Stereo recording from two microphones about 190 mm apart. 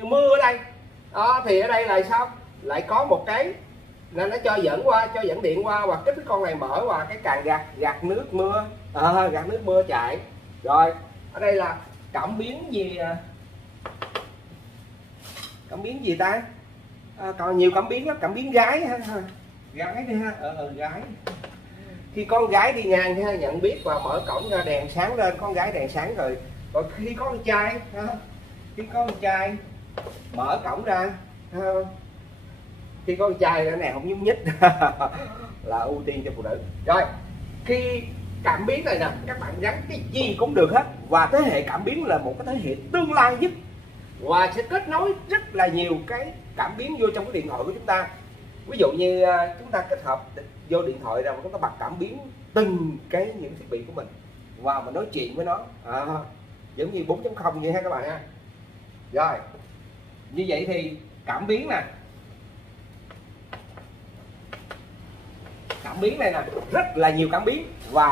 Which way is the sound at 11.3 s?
5° right (ahead or behind).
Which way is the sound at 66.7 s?
15° right (ahead or behind).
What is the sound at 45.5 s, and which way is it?
A woman's voice, 10° right (ahead or behind).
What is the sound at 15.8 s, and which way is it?
Speech, 15° right (ahead or behind).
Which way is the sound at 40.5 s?
10° right (ahead or behind).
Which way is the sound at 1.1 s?
5° right (ahead or behind).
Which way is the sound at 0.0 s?
5° right (ahead or behind).